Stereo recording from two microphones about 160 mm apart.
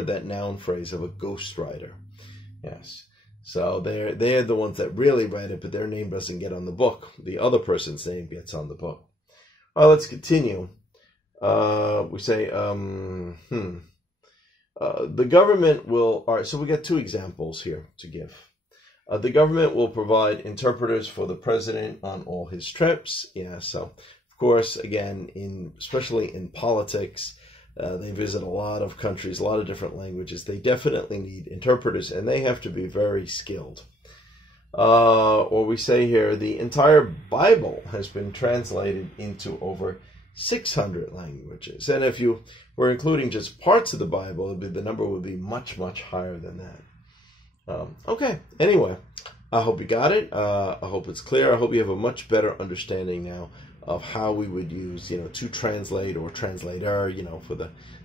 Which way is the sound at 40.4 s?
35° left (ahead or behind).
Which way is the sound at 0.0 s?
35° left (ahead or behind).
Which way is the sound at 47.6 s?
30° left (ahead or behind).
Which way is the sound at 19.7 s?
30° left (ahead or behind).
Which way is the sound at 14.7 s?
25° left (ahead or behind).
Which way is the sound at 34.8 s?
30° left (ahead or behind).